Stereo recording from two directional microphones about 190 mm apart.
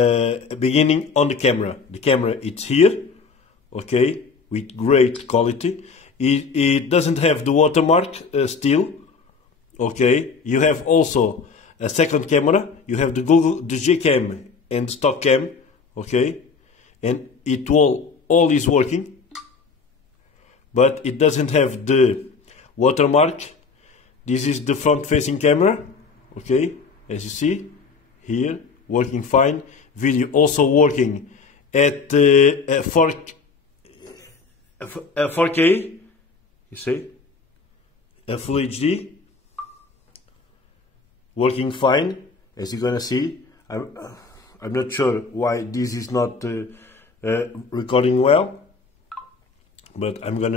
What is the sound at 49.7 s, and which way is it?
Speech, 35° left (ahead or behind).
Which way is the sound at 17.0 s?
35° left (ahead or behind).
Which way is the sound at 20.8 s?
35° left (ahead or behind).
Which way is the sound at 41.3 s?
30° left (ahead or behind).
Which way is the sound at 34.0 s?
20° left (ahead or behind).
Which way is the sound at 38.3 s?
30° left (ahead or behind).